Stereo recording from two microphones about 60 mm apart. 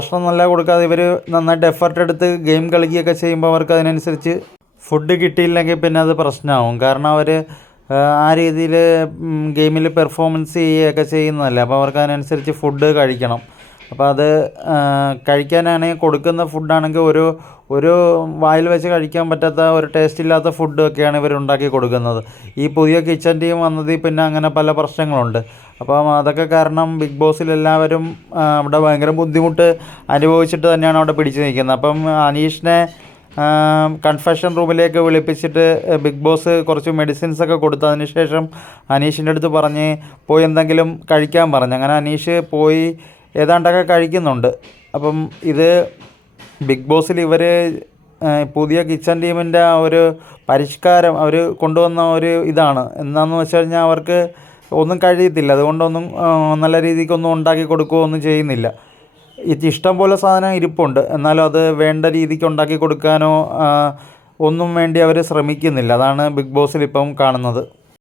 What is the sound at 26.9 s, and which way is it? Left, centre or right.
A man's voice, left.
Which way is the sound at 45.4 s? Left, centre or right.
Left.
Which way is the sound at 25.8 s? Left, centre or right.
Left.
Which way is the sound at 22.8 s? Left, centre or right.
Left.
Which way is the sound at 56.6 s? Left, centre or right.
Left.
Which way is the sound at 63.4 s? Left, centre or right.
Left.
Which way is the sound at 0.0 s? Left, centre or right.
Left.